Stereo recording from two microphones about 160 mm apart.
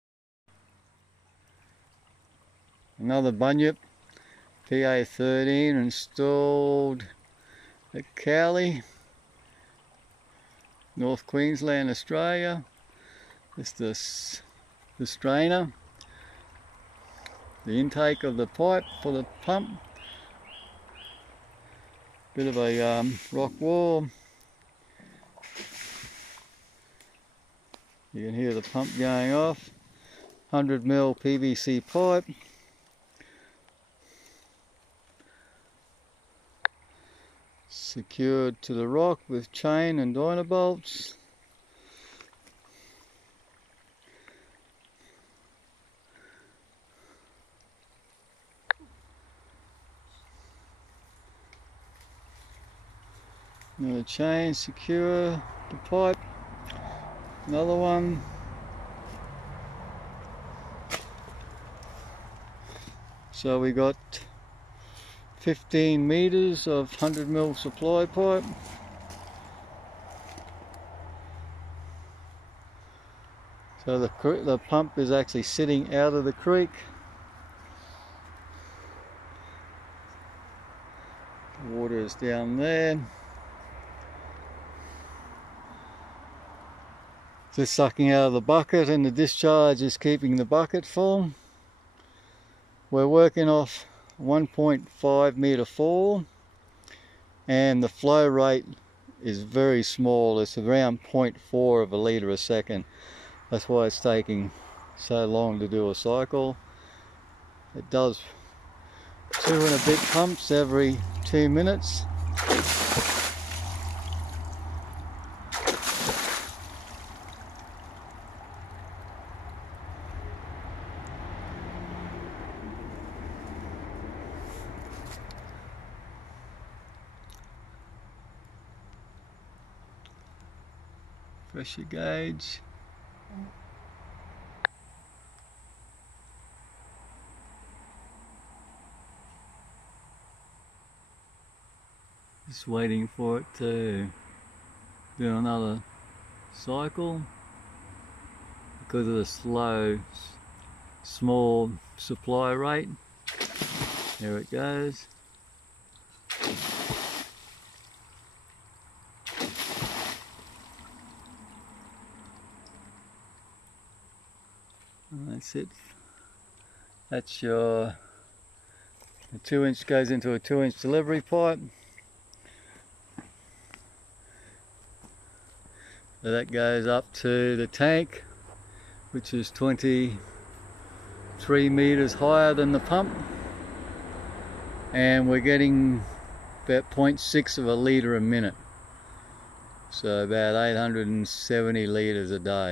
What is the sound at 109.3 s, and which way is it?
Speech, 10° right (ahead or behind).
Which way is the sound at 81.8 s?
5° right (ahead or behind).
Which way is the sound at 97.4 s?
Centre (ahead or behind).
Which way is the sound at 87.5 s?
Centre (ahead or behind).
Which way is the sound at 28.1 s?
Centre (ahead or behind).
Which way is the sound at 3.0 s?
Centre (ahead or behind).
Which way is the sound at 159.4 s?
25° left (ahead or behind).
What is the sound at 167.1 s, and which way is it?
Speech, centre (ahead or behind).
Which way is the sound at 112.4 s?
10° left (ahead or behind).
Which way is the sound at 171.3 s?
5° right (ahead or behind).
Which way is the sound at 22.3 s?
Centre (ahead or behind).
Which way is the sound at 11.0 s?
Centre (ahead or behind).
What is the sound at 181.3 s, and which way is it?
Speech, 5° right (ahead or behind).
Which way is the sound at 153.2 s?
25° left (ahead or behind).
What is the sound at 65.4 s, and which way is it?
Speech, centre (ahead or behind).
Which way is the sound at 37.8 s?
Centre (ahead or behind).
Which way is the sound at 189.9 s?
5° right (ahead or behind).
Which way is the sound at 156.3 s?
25° left (ahead or behind).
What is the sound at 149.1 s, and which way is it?
Speech, centre (ahead or behind).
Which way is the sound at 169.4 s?
Centre (ahead or behind).